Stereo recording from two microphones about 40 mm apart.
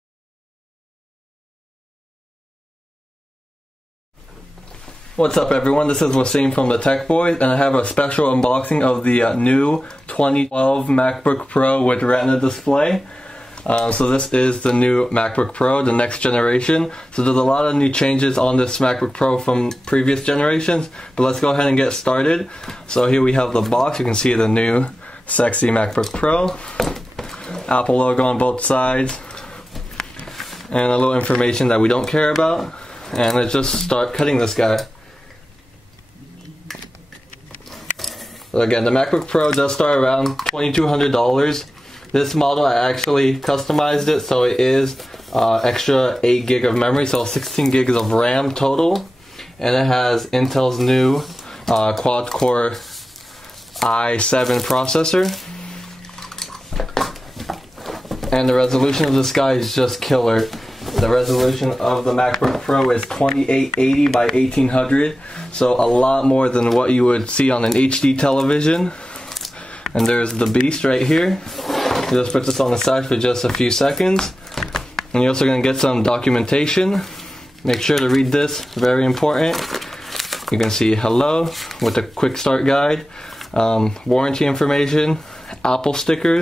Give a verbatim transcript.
What's up everyone, this is Wasim from the Tech Boys, and I have a special unboxing of the uh, new twenty twelve MacBook Pro with Retina display. Um, so this is the new MacBook Pro, the next generation. So there's a lot of new changes on this MacBook Pro from previous generations, but let's go ahead and get started. So here we have the box. You can see the new sexy MacBook Pro. Apple logo on both sides. And a little information that we don't care about. And let's just start cutting this guy. So again, the MacBook Pro does start around twenty-two hundred dollars. This model I actually customized it, so it is uh, extra eight gig of memory, so sixteen gigs of RAM total. And it has Intel's new uh, quad-core i seven processor. And the resolution of this guy is just killer. The resolution of the MacBook Pro is twenty-eight eighty by eighteen hundred, so a lot more than what you would see on an H D television. And there's the beast right here. You just put this on the side for just a few seconds. And you're also going to get some documentation. Make sure to read this, very important. You can see hello with a quick start guide, um, warranty information, Apple stickers.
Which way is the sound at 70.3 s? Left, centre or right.
Left.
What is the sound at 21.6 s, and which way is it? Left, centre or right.
Speech, centre.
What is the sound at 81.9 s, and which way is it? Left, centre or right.
Speech, centre.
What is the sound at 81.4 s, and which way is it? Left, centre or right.
Speech, centre.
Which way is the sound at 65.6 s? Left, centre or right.
Left.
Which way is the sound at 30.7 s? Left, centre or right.
Left.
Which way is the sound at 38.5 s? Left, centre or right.
Left.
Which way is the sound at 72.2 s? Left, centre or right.
Centre.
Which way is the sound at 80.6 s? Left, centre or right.
Centre.